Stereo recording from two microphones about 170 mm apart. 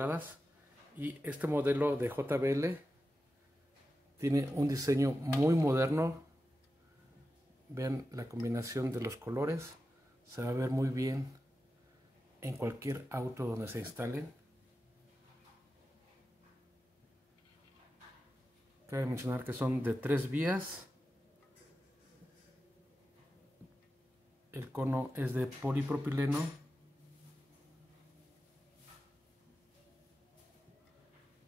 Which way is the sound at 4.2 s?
20° right (ahead or behind).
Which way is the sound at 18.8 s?
15° right (ahead or behind).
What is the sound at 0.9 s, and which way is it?
Speech, 10° right (ahead or behind).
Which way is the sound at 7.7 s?
20° right (ahead or behind).